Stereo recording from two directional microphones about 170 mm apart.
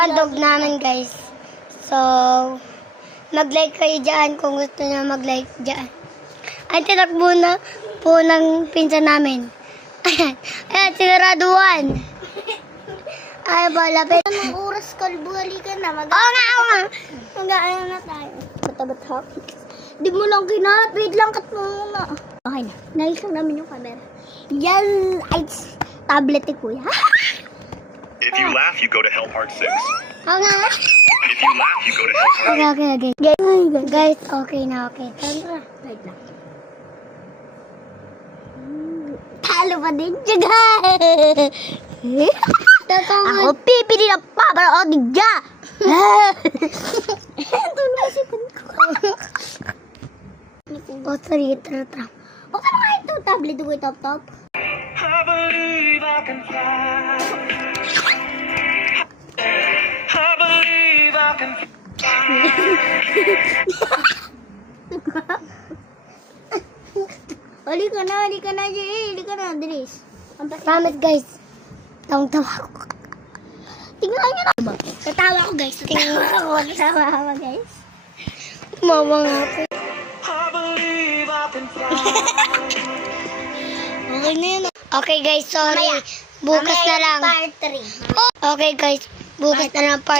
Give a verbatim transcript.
Ang dog namin, guys. So, mag-like kayo dyan kung gusto nyo mag-like dyan. Ay, tinakbo na po ng pinsan namin. Ayan. Ayan, sinaraduan. Ay, balapit. Anong oras, kalbo? Halika na. Oo nga, oo nga. Mag-aano na tayo. Bata-bata. Di mo lang kinat. Wait lang, kat mo muna. Okay na. Nailang namin yung camera. Yan. Ay, tablet ni Kuya. If you laugh, you go to hell part six. Oo nga. If you laugh, you go to hell part six. Okay, okay, okay. Guys, okay na, okay. Tara. Wait lang. Talo pa din siya, guys. Ako pipili na papanood niya. Ito na si Panko. Oh, sorry. Tara, tara. O, kano nga ito? Tablet ko yung top-top? I believe I can fly. I believe I can fly. Halika na, halika na, Jay. Halika na, Andres. Promise, guys. Tawang-tawa ko. Tingnan nyo na. Tatawa ko, guys. Tatawa ko. Tatawa ko, guys. Mama nga po. I believe I can fly. Okay na yun. Okay, guys. Sorry. Bukas na lang. Part three. Okay, guys. Bukas na lang part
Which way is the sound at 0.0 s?
10° right (ahead or behind).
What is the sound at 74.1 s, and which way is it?
Speech, 30° left (ahead or behind).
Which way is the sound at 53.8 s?
35° left (ahead or behind).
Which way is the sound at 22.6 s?
10° left (ahead or behind).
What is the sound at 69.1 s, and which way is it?
A child's voice, 15° left (ahead or behind).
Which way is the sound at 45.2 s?
Centre (ahead or behind).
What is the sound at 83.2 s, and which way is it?
Music, 40° left (ahead or behind).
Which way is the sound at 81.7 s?
35° left (ahead or behind).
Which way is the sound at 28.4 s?
15° left (ahead or behind).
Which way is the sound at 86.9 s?
Centre (ahead or behind).